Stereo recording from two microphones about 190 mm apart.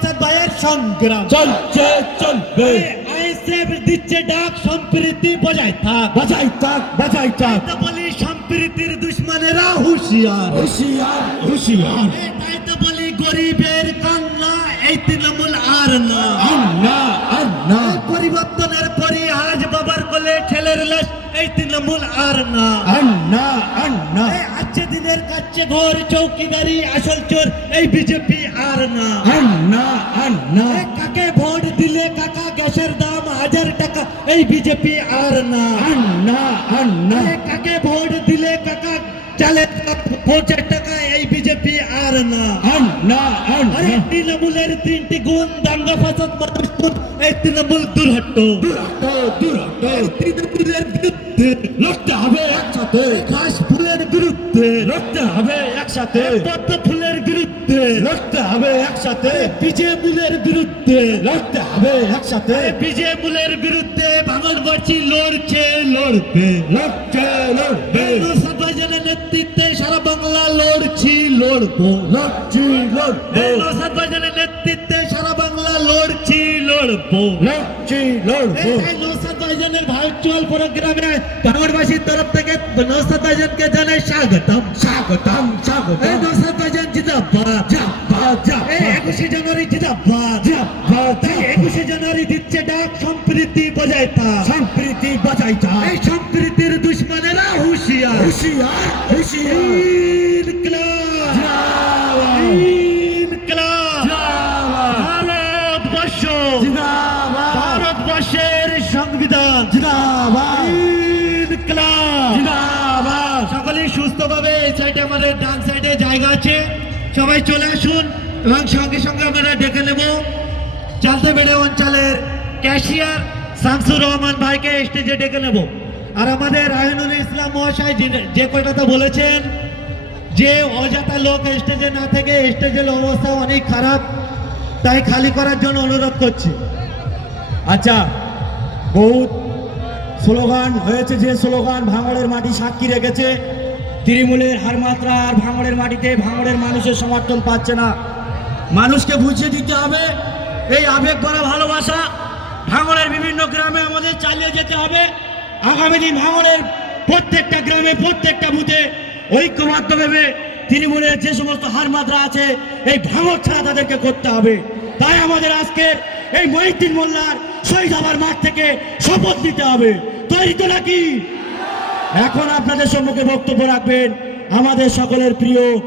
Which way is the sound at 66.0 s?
35° right (ahead or behind).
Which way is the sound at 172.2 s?
40° left (ahead or behind).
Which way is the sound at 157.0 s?
40° left (ahead or behind).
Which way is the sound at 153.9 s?
25° left (ahead or behind).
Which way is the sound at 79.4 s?
30° left (ahead or behind).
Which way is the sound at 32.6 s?
30° left (ahead or behind).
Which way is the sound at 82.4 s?
60° left (ahead or behind).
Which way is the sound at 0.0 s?
20° left (ahead or behind).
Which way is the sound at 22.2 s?
5° left (ahead or behind).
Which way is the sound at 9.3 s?
20° right (ahead or behind).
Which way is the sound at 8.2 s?
5° right (ahead or behind).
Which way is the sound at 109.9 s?
20° left (ahead or behind).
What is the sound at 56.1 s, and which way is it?
A man's voice, centre (ahead or behind).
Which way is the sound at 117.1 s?
40° right (ahead or behind).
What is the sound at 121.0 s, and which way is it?
A man's voice, 30° right (ahead or behind).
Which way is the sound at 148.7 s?
15° right (ahead or behind).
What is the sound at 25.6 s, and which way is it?
A man's voice, 25° left (ahead or behind).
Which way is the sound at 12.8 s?
50° right (ahead or behind).